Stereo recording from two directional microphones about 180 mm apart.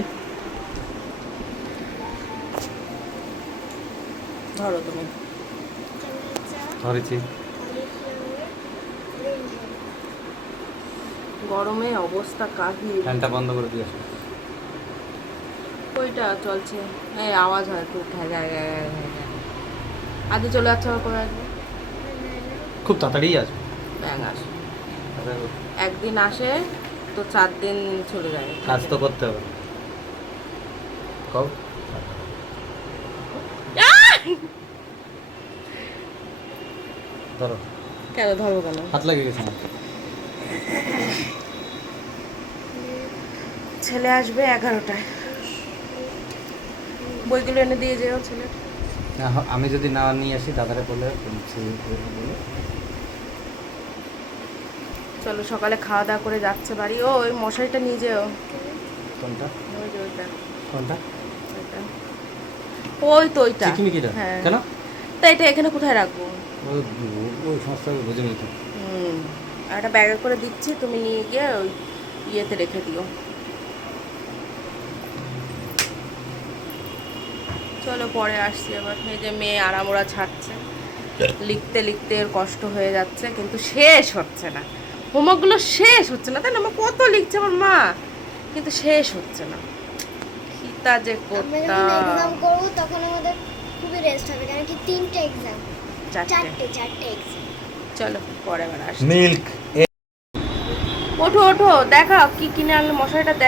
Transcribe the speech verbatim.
ধরো তুমি ধরেছি। গরমে অবস্থা কাহিল। ফ্যানটা বন্ধ করে দিয়ে আসো। ওইটা চলছে, এই আওয়াজ হয় খুব। আজ চলে যাচ্ছে, কবে আসবে? খুব তাড়াতাড়ি আসবে। ব্যাং আসে, একদিন আসে তো চার দিন চলে যায়। কাজ তো করতে হবে। কব ধরো। কেন ধরবো? কেন হাত লেগে গেছে? ছেলে আসবে এগারোটায়। বইগুলো এনে দিয়ে যেও ছেলে। আমি যদি না নিয়ে আসি দাদারে বলে। চলো, সকালে খাওয়া দাওয়া করে যাচ্ছে বাড়ি। ও ওই মশারিটা নিয়ে যেও। কোনটা? ওই যে ওইটা। কোনটা? ওইটা। ওই তো ওইটা। চিকিমিকিটা? হ্যাঁ। কেন? তা এটা এখানে কোথায় রাখবো? ওই ওই সমস্যাটা বুঝে নিতে। হুম, আর একটা ব্যাগে করে দিচ্ছি, তুমি নিয়ে গিয়ে ওই ইয়েতে রেখে দিও। চলো পরে আসছি আবার। এই যে মেয়ে আরামোড়া ছাড়ছে, লিখতে লিখতে এর কষ্ট হয়ে যাচ্ছে, কিন্তু শেষ হচ্ছে না। হোমওয়ার্কগুলো শেষ হচ্ছে না, তাই না? আমার কত লিখছে আমার মা, কিন্তু শেষ হচ্ছে না। খিতা যে করতাম। এক্সাম করব তখন আমাদের খুবই রেস্ট হবে, কারণ কি তিনটা এক্সাম, চারটে চারটে এক্সাম। চলো পরে আবার আসছি। মিল্ক ওঠো ওঠো, দেখাও কি কিনে আনলে মশারিটা।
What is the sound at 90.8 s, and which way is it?
Speech, centre (ahead or behind).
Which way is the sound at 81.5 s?
10° left (ahead or behind).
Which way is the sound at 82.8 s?
5° left (ahead or behind).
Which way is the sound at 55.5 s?
5° left (ahead or behind).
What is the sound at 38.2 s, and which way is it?
A woman's voice, 30° left (ahead or behind).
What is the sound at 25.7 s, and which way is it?
A woman's voice, 25° left (ahead or behind).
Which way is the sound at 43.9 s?
20° left (ahead or behind).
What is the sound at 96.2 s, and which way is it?
Speech, 5° left (ahead or behind).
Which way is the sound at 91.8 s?
60° left (ahead or behind).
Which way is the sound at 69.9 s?
10° left (ahead or behind).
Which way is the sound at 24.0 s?
25° left (ahead or behind).